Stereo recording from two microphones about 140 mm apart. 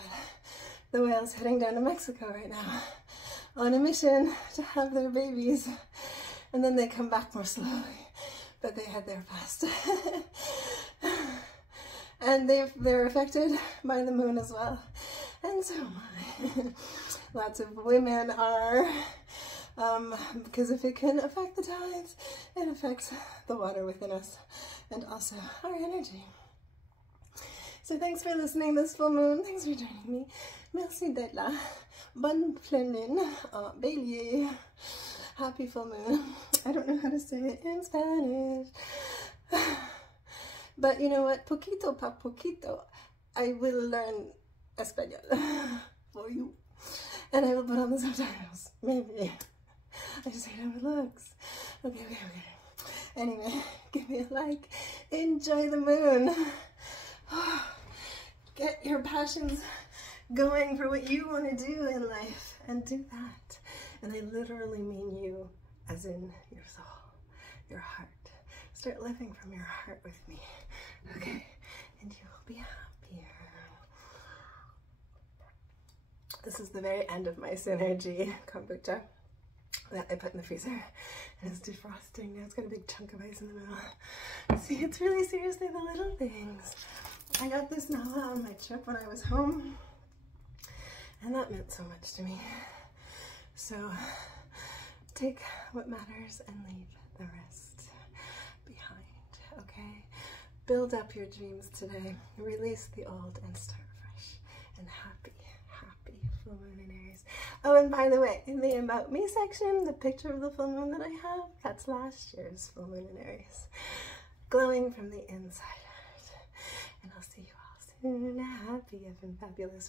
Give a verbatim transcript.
the whale's heading down to Mexico right now on a mission to have their babies, and then they come back more slowly, but they head there fast. And they've, they're affected by the moon as well, and so am I. Lots of women are, um, because if it can affect the tides, it affects the water within us and also our energy. So thanks for listening this full moon. Thanks for joining me. Merci d'être là. Bonne pleine lune en bélier. Happy full moon. I don't know how to say it in Spanish. But you know what? Poquito pa poquito, I will learn Espanol for you. And I will put on the subtitles. Maybe. I just hate how it looks. Okay, okay, okay. Anyway, give me a like. Enjoy the moon. Get your passions going for what you want to do in life. And do that. And I literally mean you, as in your soul, your heart. Start living from your heart with me. Okay? And you will be happier. This is the very end of my Synergy kombucha that I put in the freezer, and it's defrosting now. It's got a big chunk of ice in the middle. See, it's really seriously the little things. I got this Nala on my trip when I was home, and that meant so much to me. So take what matters and leave the rest behind, okay? Build up your dreams today. Release the old and start fresh and happy. Full moon in Aries. Oh, and by the way, in the About Me section, the picture of the full moon that I have, that's last year's full moon in Aries. Glowing from the inside out. And I'll see you all soon. Happy and fabulous.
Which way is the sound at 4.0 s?
25° left (ahead or behind).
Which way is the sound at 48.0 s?
25° left (ahead or behind).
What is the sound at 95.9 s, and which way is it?
Music, 20° left (ahead or behind).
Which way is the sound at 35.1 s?
30° left (ahead or behind).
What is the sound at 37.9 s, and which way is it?
Gasp, 25° left (ahead or behind).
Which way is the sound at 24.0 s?
25° left (ahead or behind).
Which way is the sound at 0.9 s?
25° left (ahead or behind).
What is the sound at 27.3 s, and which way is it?
A woman's voice, 30° left (ahead or behind).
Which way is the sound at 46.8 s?
25° left (ahead or behind).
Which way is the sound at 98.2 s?
20° left (ahead or behind).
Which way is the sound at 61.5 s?
15° left (ahead or behind).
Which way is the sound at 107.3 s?
10° left (ahead or behind).